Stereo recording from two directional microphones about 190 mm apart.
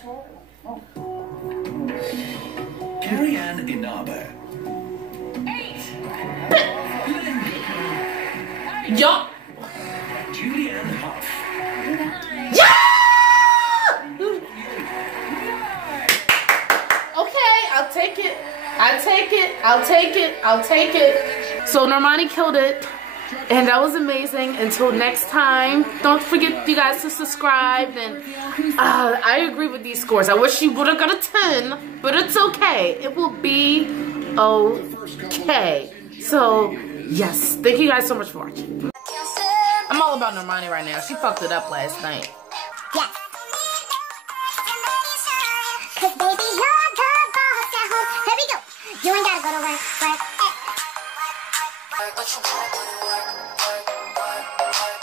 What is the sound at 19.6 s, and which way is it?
A woman's voice, 20° right (ahead or behind).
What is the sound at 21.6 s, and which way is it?
Speech, 10° right (ahead or behind).